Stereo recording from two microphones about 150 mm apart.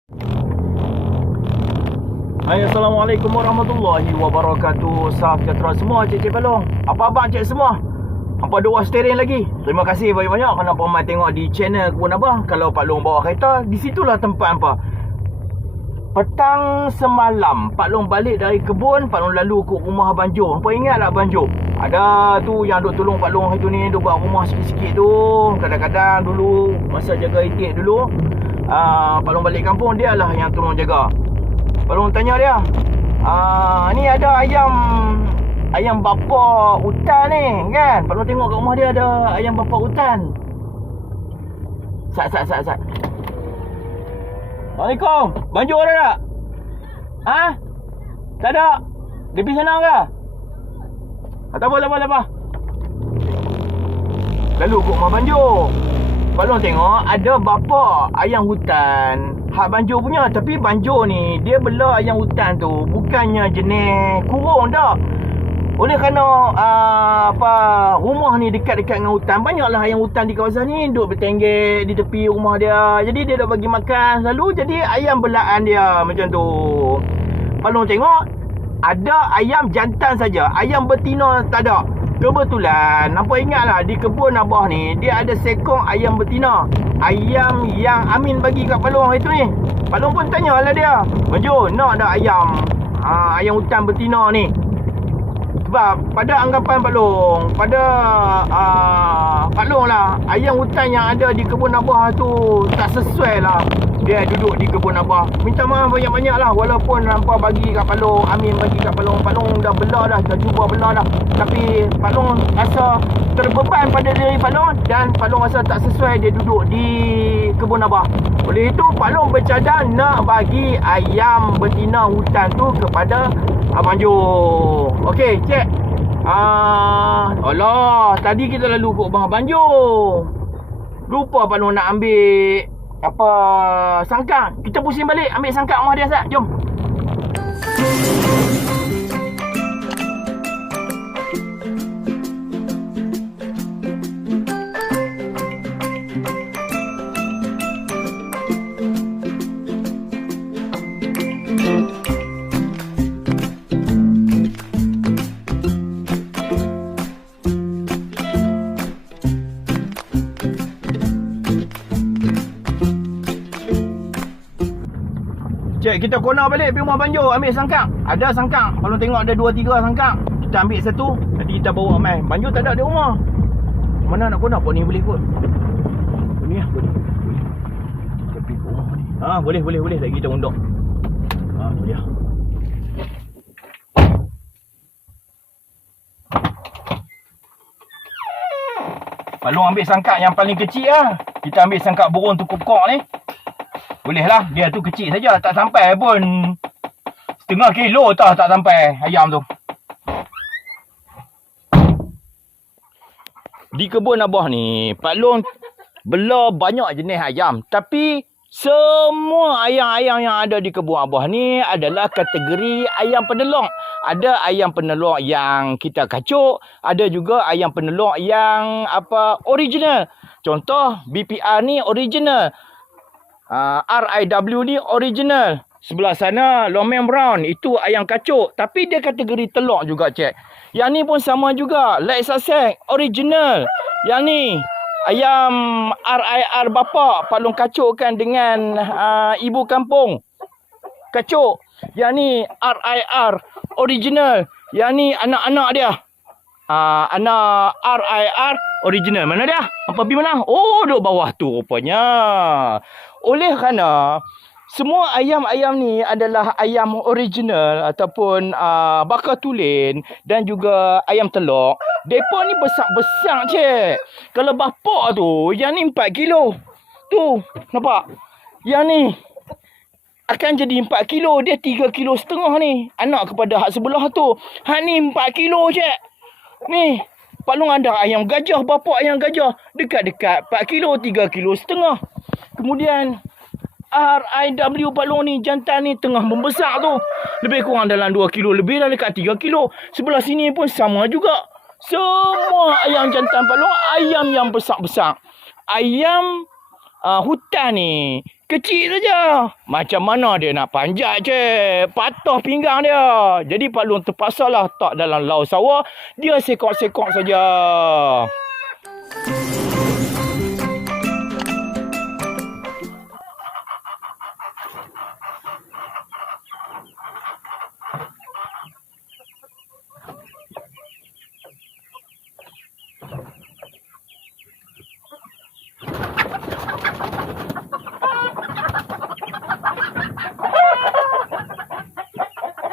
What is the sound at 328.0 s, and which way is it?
Chicken, 45° right (ahead or behind).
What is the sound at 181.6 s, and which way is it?
Speech, 20° left (ahead or behind).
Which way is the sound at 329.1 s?
35° right (ahead or behind).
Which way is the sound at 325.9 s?
15° right (ahead or behind).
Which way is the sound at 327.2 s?
15° right (ahead or behind).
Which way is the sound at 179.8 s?
25° left (ahead or behind).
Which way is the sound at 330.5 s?
35° right (ahead or behind).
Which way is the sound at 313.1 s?
45° right (ahead or behind).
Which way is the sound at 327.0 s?
5° right (ahead or behind).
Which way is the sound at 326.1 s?
Centre (ahead or behind).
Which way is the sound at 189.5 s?
5° left (ahead or behind).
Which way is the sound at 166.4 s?
15° left (ahead or behind).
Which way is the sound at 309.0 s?
Centre (ahead or behind).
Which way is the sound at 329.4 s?
10° right (ahead or behind).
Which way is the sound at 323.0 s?
5° right (ahead or behind).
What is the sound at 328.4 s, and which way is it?
Chicken, 25° right (ahead or behind).